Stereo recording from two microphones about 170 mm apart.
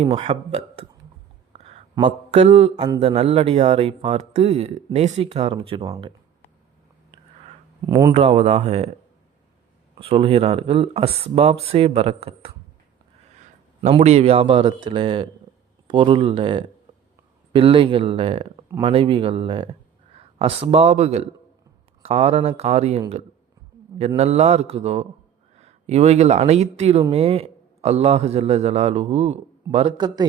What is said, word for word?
முஹப்பத், மக்கள் அந்த நல்லடியாரை பார்த்து நேசிக்க ஆரம்பிச்சிடுவாங்க. மூன்றாவதாக சொல்கிறார்கள் அஸ்பாப் சே பரக்கத், நம்முடைய வியாபாரத்தில், பொருளில், பிள்ளைகளில், மனைவிகளில் அஸ்பாபுகள், காரண காரியங்கள் என்னெல்லாம் இருக்குதோ இவைகள் அனைத்திலுமே அல்லாஹ் ஜல்ல ஜலாலுஹு பரக்கத்தை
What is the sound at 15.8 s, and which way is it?
A man's voice, 30° right (ahead or behind).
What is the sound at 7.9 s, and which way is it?
Speech, 20° right (ahead or behind).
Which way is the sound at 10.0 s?
35° right (ahead or behind).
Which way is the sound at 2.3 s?
40° right (ahead or behind).